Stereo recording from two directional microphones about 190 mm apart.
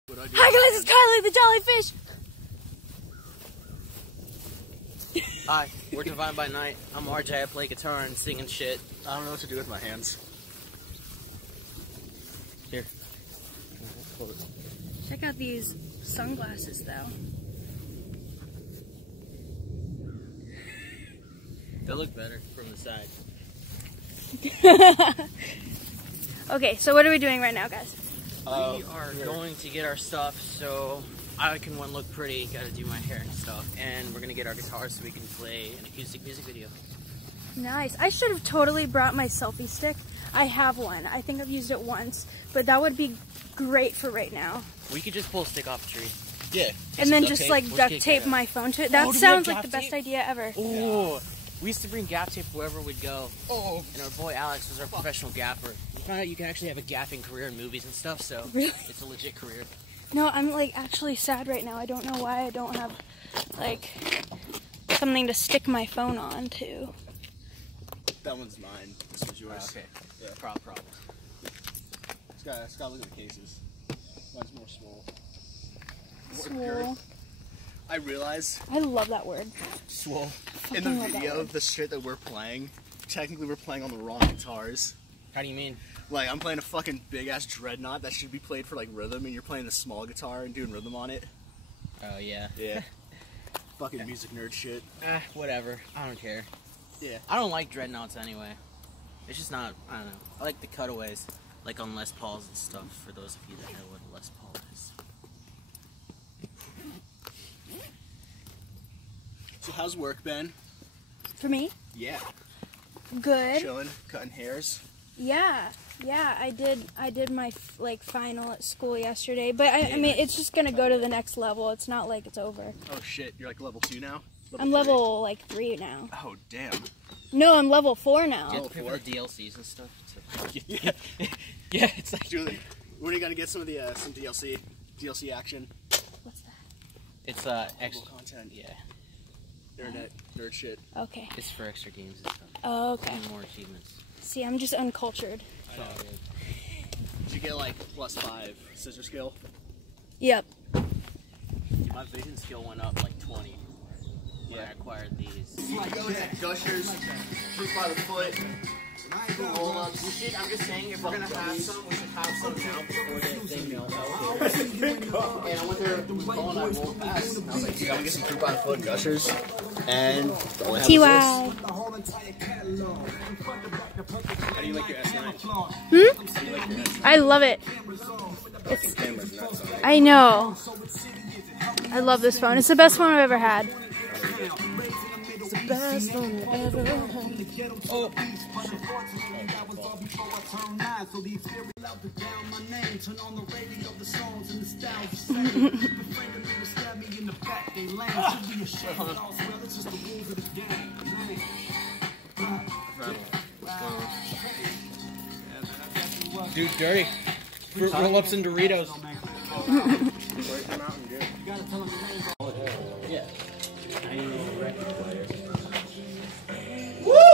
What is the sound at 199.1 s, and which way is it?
Music, 40° left (ahead or behind).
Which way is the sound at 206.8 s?
60° right (ahead or behind).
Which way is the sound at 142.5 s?
30° left (ahead or behind).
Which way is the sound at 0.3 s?
15° left (ahead or behind).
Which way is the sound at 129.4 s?
45° right (ahead or behind).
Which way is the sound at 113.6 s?
5° left (ahead or behind).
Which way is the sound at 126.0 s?
5° right (ahead or behind).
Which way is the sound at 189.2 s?
35° right (ahead or behind).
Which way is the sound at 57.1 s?
5° left (ahead or behind).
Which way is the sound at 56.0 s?
50° left (ahead or behind).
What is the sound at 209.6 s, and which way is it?
Speech, 10° left (ahead or behind).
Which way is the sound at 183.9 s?
25° left (ahead or behind).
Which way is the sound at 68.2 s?
15° left (ahead or behind).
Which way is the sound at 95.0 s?
60° right (ahead or behind).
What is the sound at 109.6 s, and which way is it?
Speech, 30° left (ahead or behind).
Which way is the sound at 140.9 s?
40° left (ahead or behind).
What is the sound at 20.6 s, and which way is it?
Crow, 60° left (ahead or behind).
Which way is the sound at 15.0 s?
55° left (ahead or behind).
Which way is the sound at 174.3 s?
5° left (ahead or behind).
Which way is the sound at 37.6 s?
15° left (ahead or behind).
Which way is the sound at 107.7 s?
45° left (ahead or behind).